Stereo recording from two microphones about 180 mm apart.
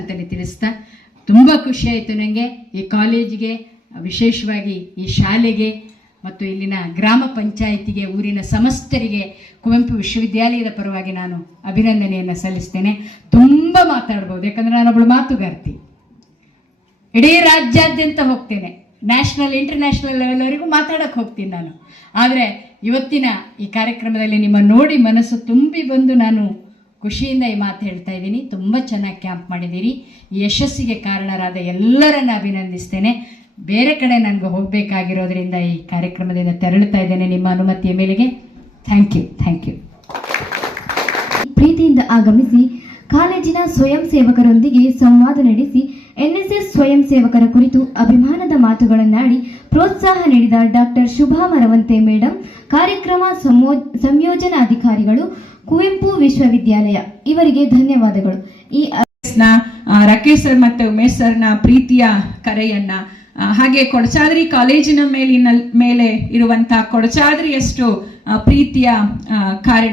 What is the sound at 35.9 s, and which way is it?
Speech, 30° left (ahead or behind).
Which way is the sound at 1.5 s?
45° left (ahead or behind).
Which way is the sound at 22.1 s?
40° left (ahead or behind).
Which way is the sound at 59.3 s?
50° left (ahead or behind).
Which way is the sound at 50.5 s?
30° left (ahead or behind).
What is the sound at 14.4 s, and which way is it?
A woman's voice, 40° left (ahead or behind).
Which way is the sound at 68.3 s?
45° left (ahead or behind).